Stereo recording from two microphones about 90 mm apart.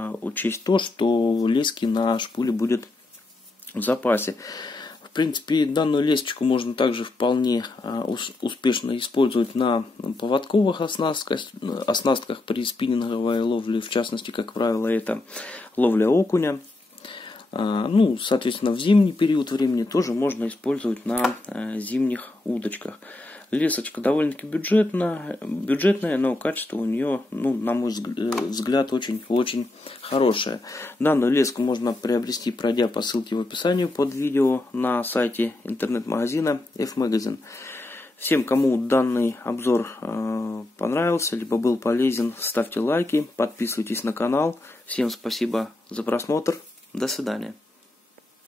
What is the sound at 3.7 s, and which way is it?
Speech, 20° left (ahead or behind).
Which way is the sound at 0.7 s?
65° left (ahead or behind).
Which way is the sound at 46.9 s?
5° left (ahead or behind).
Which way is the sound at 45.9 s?
15° left (ahead or behind).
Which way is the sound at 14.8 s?
20° left (ahead or behind).